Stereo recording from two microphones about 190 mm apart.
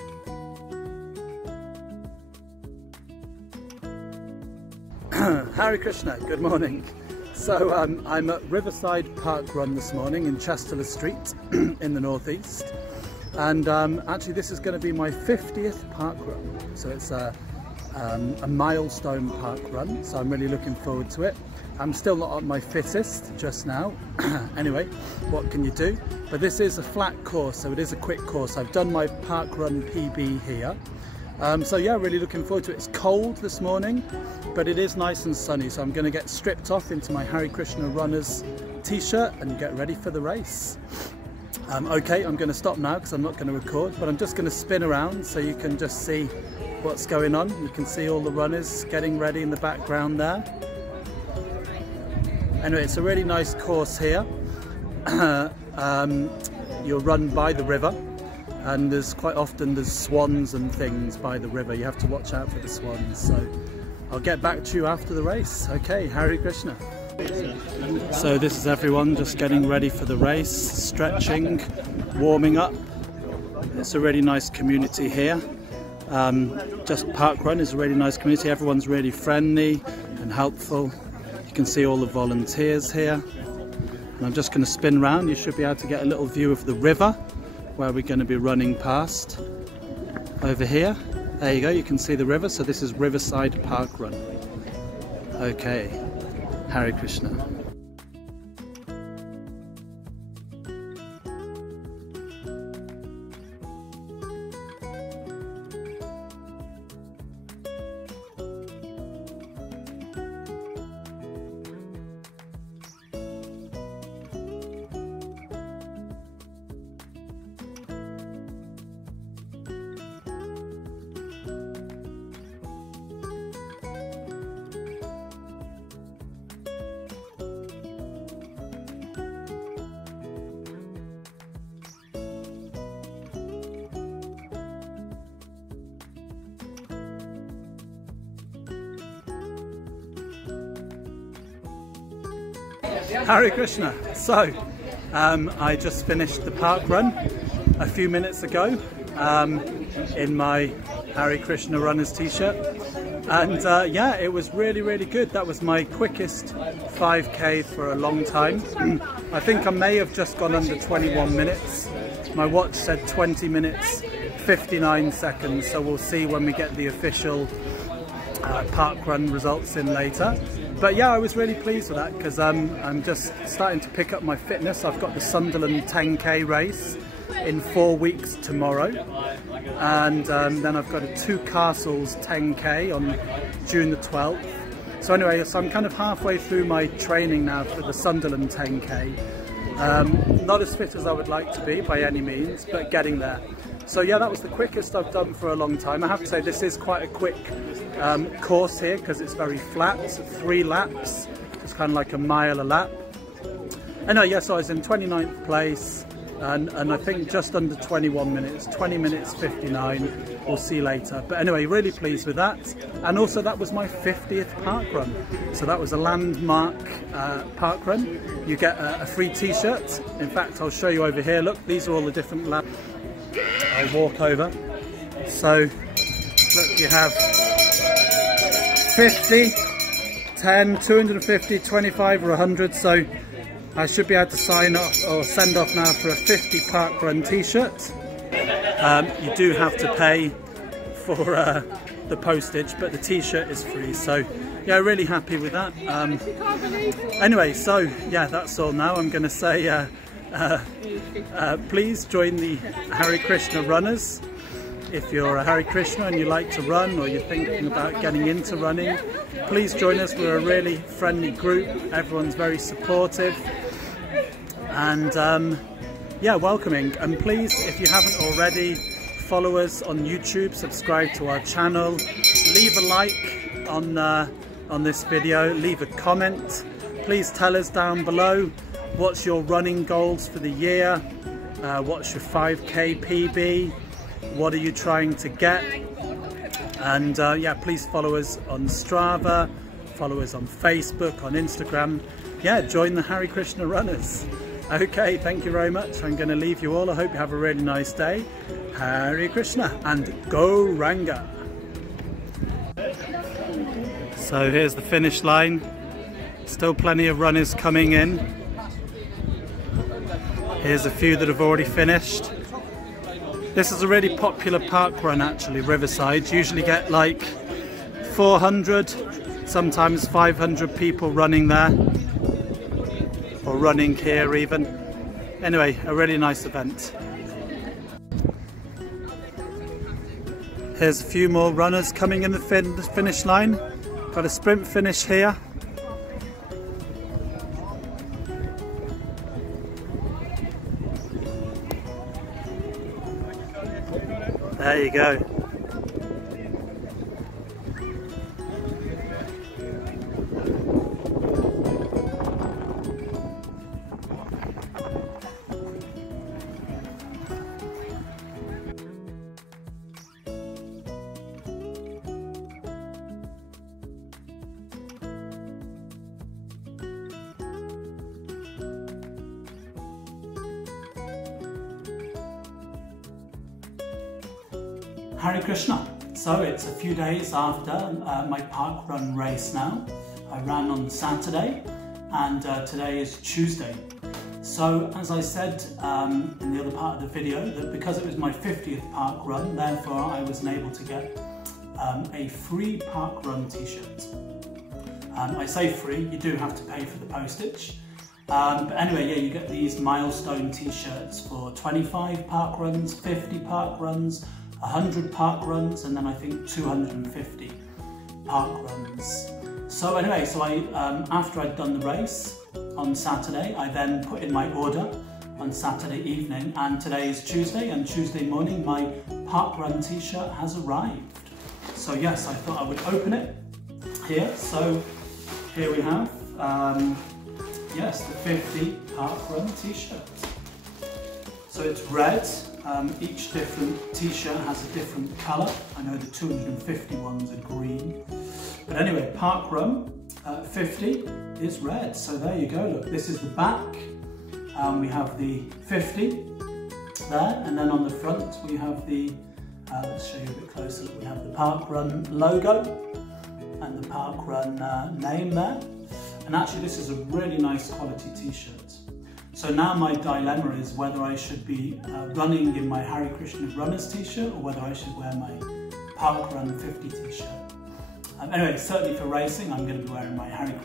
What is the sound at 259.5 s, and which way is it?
Speech, 15° right (ahead or behind).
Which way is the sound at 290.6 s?
15° right (ahead or behind).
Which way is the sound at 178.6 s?
10° right (ahead or behind).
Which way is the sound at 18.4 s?
20° right (ahead or behind).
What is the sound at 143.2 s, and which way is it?
Speech, 15° right (ahead or behind).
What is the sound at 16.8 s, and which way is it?
Speech, 20° right (ahead or behind).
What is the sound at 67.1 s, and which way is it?
Speech, 65° right (ahead or behind).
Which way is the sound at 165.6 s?
20° right (ahead or behind).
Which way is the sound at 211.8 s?
15° right (ahead or behind).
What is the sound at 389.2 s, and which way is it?
Speech, centre (ahead or behind).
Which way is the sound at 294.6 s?
15° right (ahead or behind).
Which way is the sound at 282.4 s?
15° right (ahead or behind).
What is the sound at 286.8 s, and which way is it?
A man's voice, 15° right (ahead or behind).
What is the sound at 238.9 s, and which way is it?
Speech, 10° right (ahead or behind).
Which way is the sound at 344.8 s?
Centre (ahead or behind).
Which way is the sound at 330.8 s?
Centre (ahead or behind).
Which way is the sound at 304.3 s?
5° right (ahead or behind).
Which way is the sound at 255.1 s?
10° right (ahead or behind).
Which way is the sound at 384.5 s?
Centre (ahead or behind).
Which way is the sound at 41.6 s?
15° right (ahead or behind).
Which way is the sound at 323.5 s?
Centre (ahead or behind).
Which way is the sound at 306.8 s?
10° right (ahead or behind).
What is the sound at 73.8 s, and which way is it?
A man's voice, centre (ahead or behind).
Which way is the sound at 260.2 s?
5° right (ahead or behind).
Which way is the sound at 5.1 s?
15° right (ahead or behind).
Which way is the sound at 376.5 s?
Centre (ahead or behind).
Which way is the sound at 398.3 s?
Centre (ahead or behind).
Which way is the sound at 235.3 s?
15° right (ahead or behind).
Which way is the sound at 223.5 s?
45° right (ahead or behind).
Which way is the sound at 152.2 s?
15° right (ahead or behind).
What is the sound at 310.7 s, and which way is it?
A man's voice, centre (ahead or behind).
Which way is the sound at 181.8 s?
20° right (ahead or behind).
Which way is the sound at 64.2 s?
15° right (ahead or behind).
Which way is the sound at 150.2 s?
5° right (ahead or behind).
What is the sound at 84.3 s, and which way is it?
A man's voice, centre (ahead or behind).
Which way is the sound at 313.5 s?
Centre (ahead or behind).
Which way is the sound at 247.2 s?
15° right (ahead or behind).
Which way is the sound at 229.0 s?
15° right (ahead or behind).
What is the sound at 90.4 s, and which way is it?
A man's voice, centre (ahead or behind).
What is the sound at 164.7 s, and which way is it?
Speech, 10° right (ahead or behind).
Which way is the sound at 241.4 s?
10° right (ahead or behind).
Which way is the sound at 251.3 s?
10° right (ahead or behind).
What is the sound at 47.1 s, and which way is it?
Speech, 15° right (ahead or behind).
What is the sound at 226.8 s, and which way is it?
Speech, 15° right (ahead or behind).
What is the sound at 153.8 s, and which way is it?
Speech, 15° right (ahead or behind).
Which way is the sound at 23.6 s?
20° right (ahead or behind).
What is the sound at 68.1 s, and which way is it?
Speech, centre (ahead or behind).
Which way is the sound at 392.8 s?
Centre (ahead or behind).